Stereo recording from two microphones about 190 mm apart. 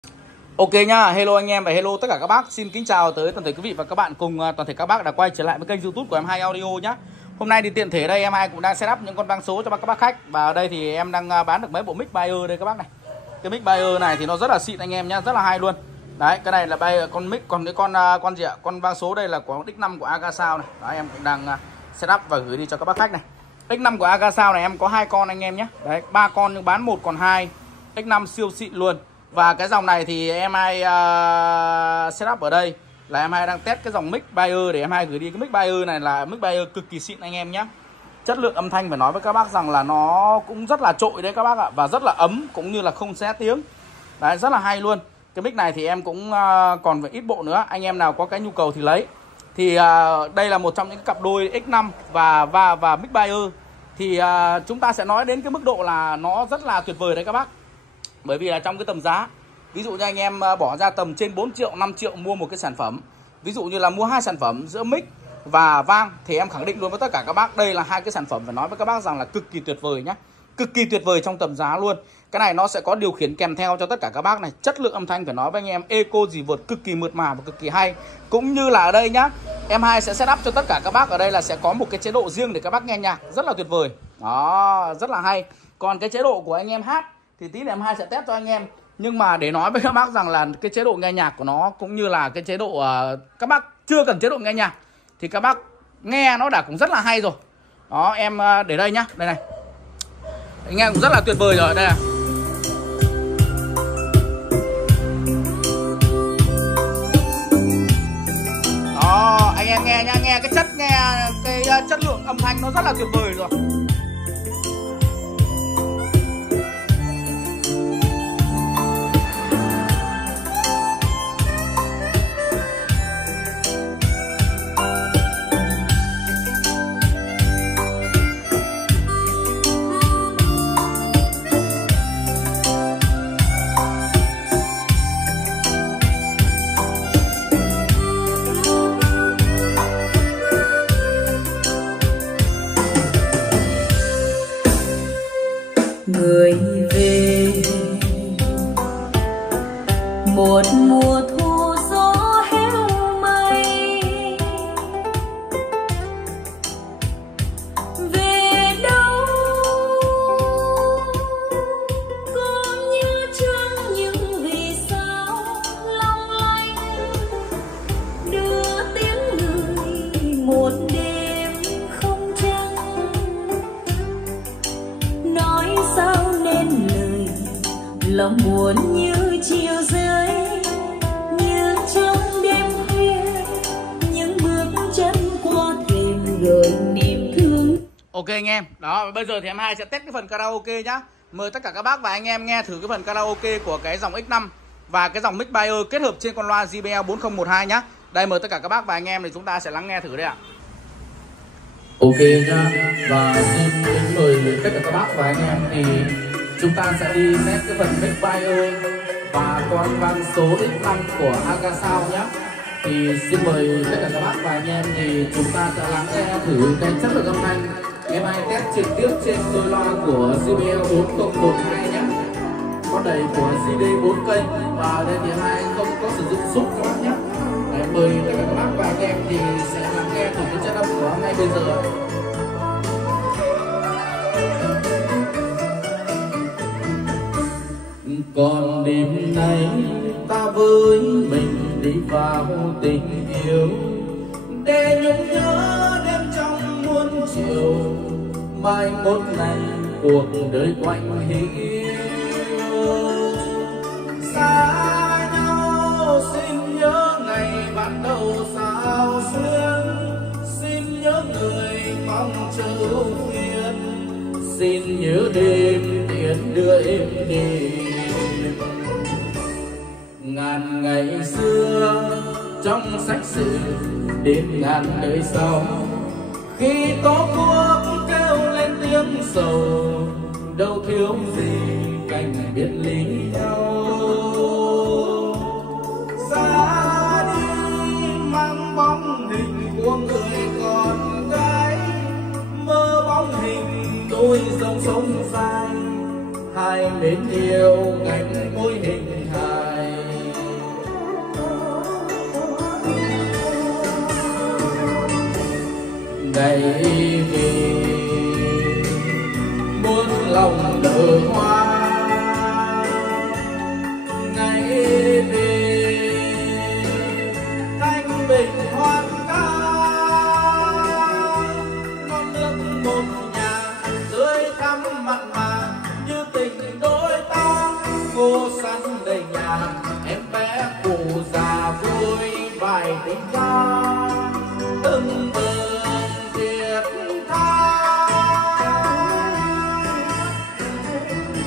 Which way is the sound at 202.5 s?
Centre (ahead or behind).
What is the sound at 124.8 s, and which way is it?
Jingle bell, centre (ahead or behind).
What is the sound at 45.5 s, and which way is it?
A man's voice, 5° left (ahead or behind).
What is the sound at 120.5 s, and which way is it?
Music, centre (ahead or behind).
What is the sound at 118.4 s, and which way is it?
Music, centre (ahead or behind).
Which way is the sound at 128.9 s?
Centre (ahead or behind).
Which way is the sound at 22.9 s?
10° left (ahead or behind).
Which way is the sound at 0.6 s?
10° right (ahead or behind).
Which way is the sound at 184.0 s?
Centre (ahead or behind).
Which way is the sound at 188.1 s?
5° left (ahead or behind).